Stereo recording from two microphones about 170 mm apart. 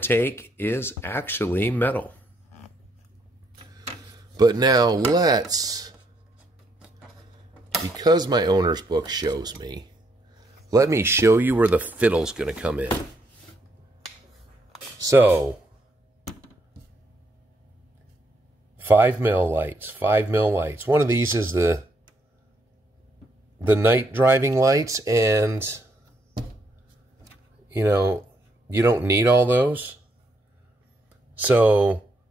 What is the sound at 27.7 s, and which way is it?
Speech, 15° right (ahead or behind).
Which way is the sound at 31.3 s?
10° right (ahead or behind).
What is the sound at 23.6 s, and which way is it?
Speech, 10° right (ahead or behind).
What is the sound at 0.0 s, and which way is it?
Speech, 10° left (ahead or behind).